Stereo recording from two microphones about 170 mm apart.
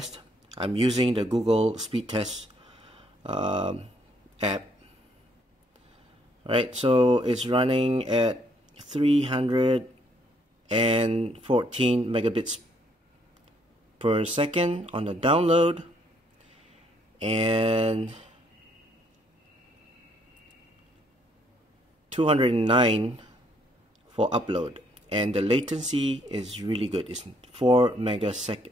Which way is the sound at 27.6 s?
25° right (ahead or behind).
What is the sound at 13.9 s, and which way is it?
Speech, 35° right (ahead or behind).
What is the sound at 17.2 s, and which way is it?
Speech, 30° right (ahead or behind).